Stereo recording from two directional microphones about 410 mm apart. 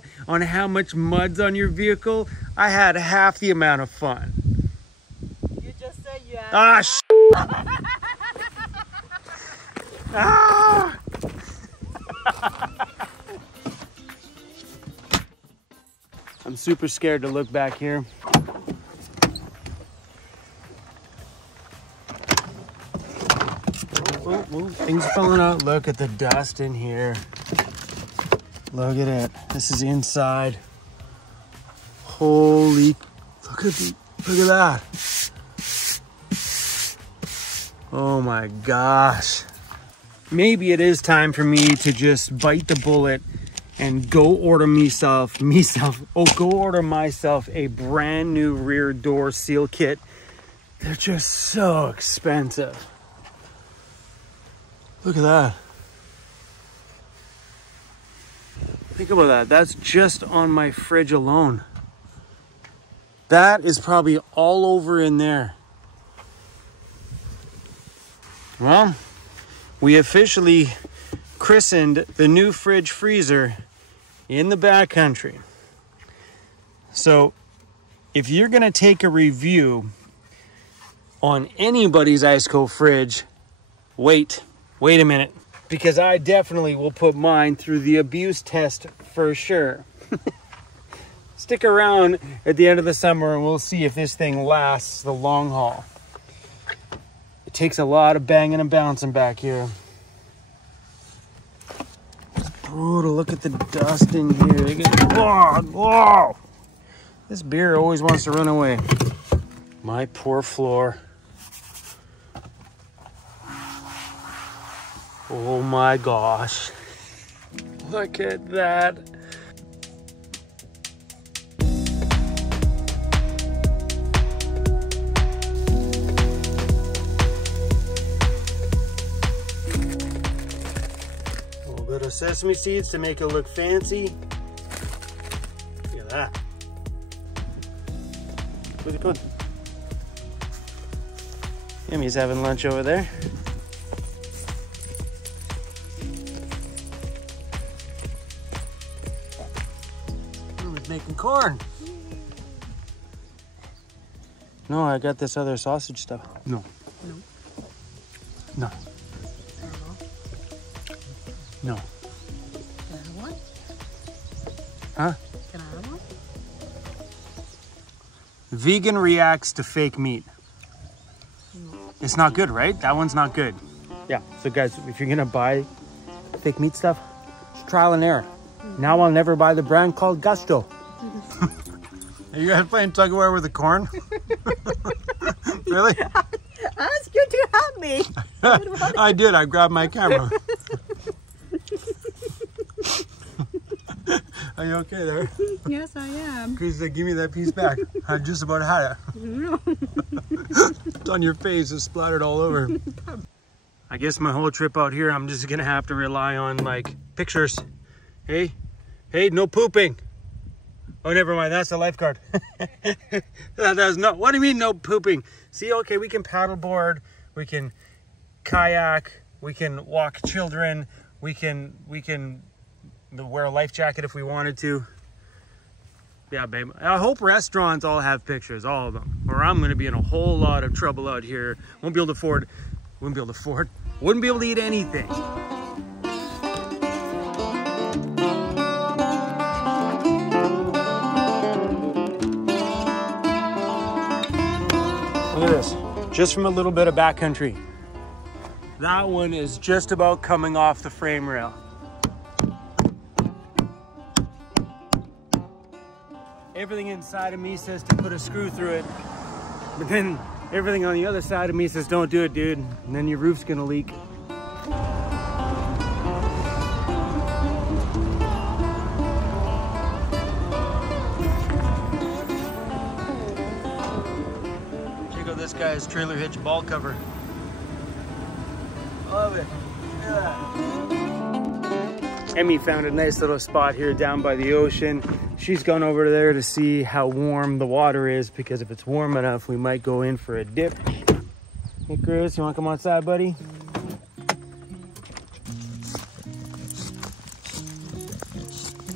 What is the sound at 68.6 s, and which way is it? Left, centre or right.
Speech, right.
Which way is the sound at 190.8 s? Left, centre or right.
Centre.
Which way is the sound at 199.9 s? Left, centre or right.
Centre.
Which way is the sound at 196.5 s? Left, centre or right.
Centre.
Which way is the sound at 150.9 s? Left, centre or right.
Centre.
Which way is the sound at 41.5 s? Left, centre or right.
Centre.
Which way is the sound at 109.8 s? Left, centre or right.
Centre.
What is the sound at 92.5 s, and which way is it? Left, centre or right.
Speech, centre.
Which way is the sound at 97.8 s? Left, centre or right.
Centre.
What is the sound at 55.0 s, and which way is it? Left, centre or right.
Speech, centre.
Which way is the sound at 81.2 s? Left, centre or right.
Centre.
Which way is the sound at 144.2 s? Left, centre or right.
Centre.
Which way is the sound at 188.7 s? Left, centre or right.
Centre.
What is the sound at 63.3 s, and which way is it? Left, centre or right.
Speech, centre.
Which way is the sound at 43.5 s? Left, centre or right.
Centre.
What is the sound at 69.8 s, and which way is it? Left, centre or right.
Speech, centre.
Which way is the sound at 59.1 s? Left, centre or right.
Right.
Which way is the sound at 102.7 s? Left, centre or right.
Centre.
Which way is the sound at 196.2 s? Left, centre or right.
Centre.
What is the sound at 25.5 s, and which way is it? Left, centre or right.
Speech, centre.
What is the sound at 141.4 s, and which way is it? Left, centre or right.
Speech, centre.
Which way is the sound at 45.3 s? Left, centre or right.
Centre.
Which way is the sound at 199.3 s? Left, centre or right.
Centre.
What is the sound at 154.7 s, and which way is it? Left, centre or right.
Speech, centre.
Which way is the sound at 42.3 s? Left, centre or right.
Centre.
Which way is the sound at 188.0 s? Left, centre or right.
Centre.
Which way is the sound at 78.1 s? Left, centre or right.
Centre.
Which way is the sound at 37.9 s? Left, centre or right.
Centre.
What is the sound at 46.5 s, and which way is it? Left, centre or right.
Speech, centre.